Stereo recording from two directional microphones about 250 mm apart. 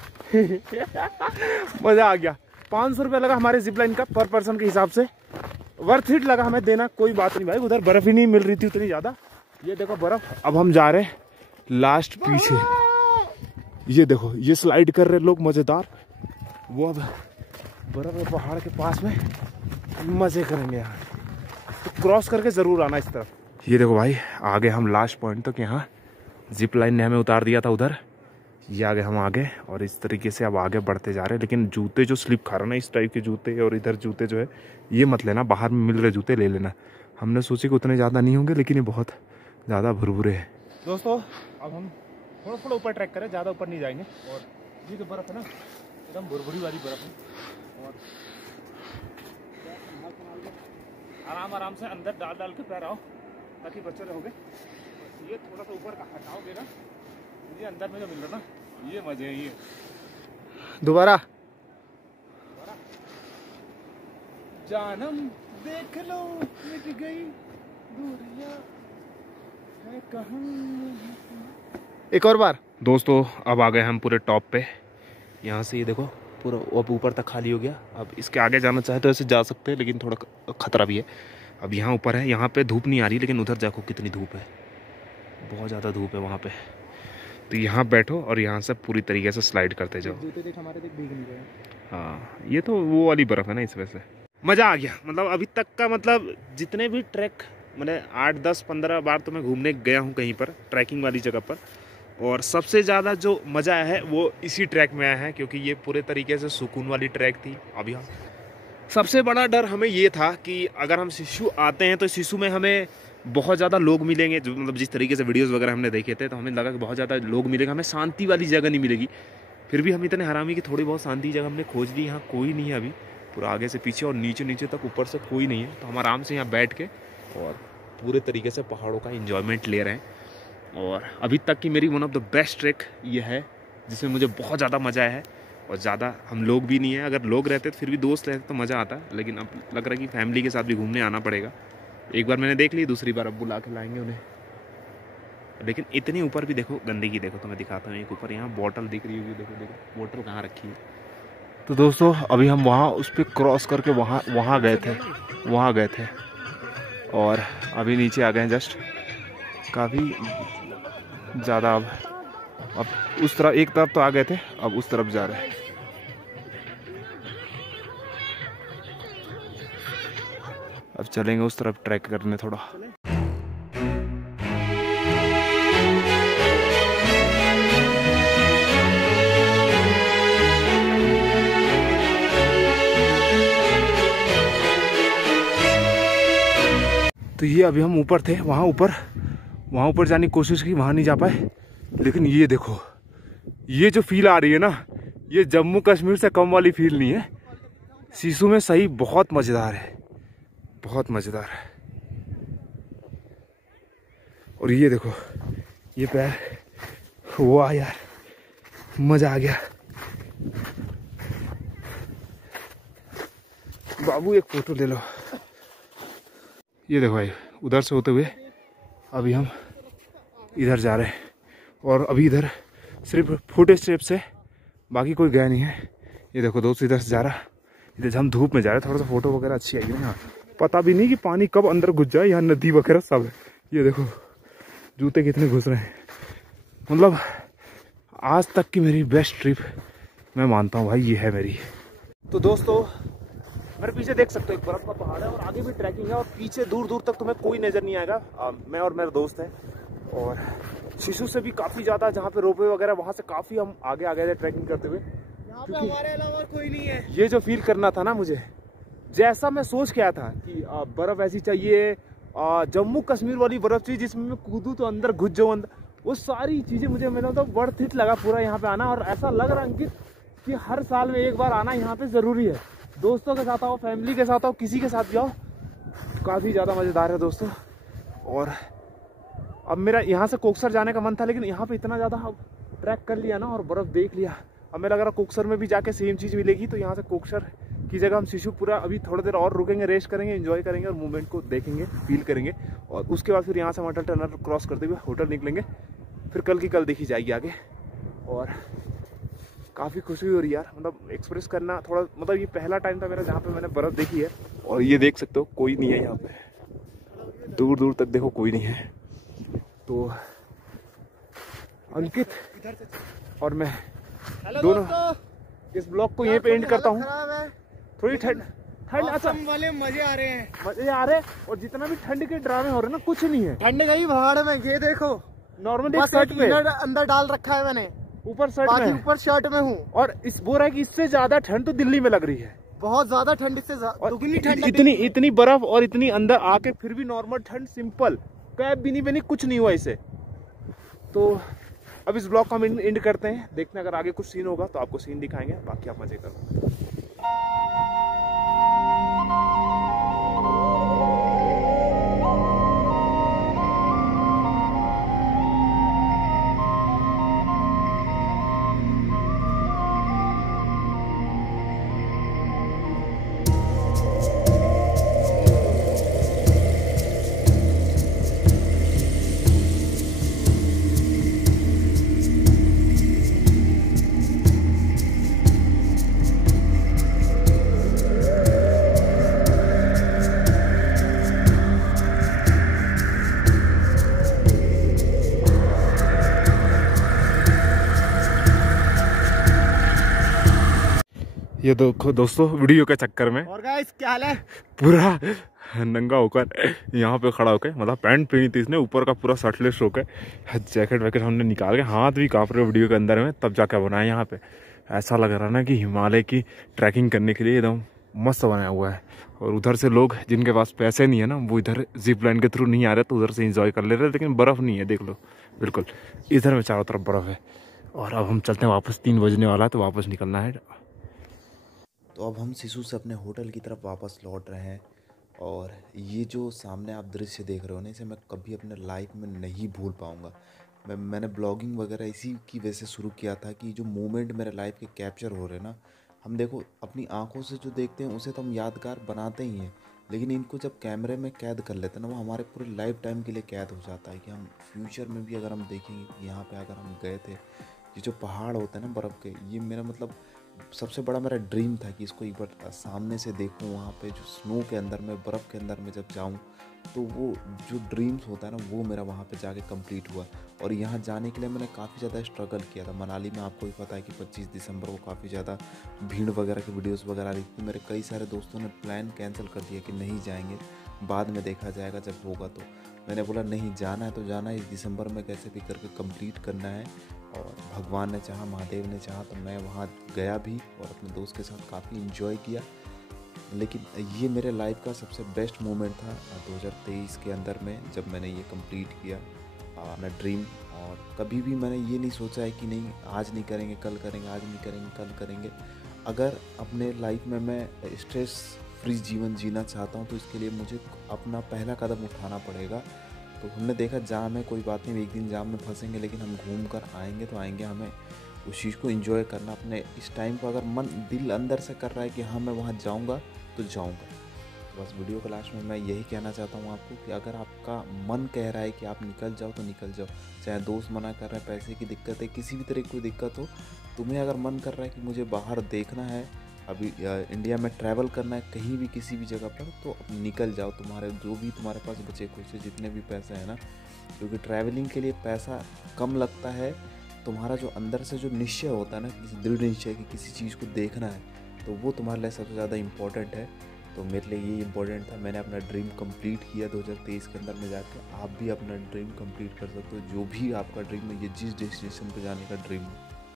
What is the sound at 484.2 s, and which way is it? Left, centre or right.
Speech, centre.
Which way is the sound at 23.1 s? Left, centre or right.
Centre.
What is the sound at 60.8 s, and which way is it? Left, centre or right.
Speech, centre.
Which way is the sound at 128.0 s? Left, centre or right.
Left.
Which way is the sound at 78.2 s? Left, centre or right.
Centre.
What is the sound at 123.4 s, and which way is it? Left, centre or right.
Speech, centre.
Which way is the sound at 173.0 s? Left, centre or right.
Centre.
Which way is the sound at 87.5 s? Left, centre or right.
Centre.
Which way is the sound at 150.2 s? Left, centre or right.
Centre.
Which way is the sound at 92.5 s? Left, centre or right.
Centre.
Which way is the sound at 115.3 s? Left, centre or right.
Centre.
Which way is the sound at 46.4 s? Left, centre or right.
Centre.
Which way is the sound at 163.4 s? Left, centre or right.
Centre.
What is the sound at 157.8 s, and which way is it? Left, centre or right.
Speech, centre.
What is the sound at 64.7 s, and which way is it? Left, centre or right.
Speech, centre.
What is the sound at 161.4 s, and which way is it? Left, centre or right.
Speech, centre.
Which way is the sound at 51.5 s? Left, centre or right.
Centre.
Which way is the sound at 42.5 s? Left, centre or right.
Centre.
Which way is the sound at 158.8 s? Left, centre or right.
Left.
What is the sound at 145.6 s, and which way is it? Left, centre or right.
Speech, centre.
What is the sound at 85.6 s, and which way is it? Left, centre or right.
Speech, centre.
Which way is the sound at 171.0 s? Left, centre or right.
Centre.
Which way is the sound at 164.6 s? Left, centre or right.
Centre.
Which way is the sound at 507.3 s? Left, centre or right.
Centre.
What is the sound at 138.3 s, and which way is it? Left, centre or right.
Speech, centre.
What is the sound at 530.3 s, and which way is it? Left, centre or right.
Speech, centre.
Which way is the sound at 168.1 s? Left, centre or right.
Right.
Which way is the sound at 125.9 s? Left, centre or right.
Centre.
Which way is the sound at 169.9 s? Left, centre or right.
Centre.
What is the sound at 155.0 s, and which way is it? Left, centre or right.
Speech, left.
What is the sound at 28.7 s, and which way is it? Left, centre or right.
Speech, centre.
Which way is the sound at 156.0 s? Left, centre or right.
Left.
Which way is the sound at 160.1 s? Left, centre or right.
Left.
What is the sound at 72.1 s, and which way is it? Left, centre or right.
Speech, centre.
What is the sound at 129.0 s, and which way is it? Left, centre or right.
Speech, centre.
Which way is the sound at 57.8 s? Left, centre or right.
Centre.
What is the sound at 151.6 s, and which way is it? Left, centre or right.
Speech, centre.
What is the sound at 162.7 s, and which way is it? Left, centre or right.
Speech, right.